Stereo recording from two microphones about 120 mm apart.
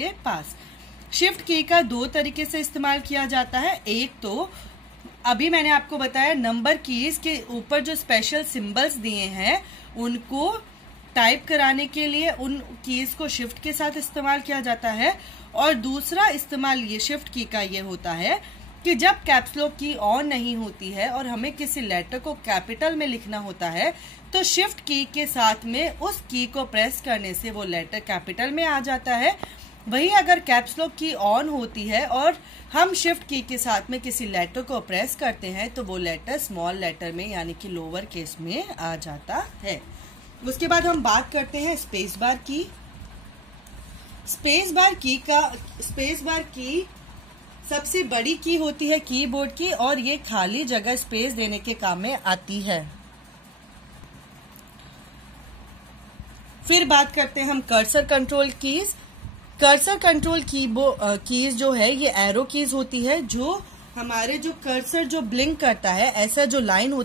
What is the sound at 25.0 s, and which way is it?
A woman's voice, 45° right (ahead or behind).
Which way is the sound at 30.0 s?
40° right (ahead or behind).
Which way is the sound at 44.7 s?
70° right (ahead or behind).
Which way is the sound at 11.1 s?
45° right (ahead or behind).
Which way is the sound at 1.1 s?
45° right (ahead or behind).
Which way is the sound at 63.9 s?
90° right.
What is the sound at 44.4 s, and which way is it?
A woman's voice, 65° right (ahead or behind).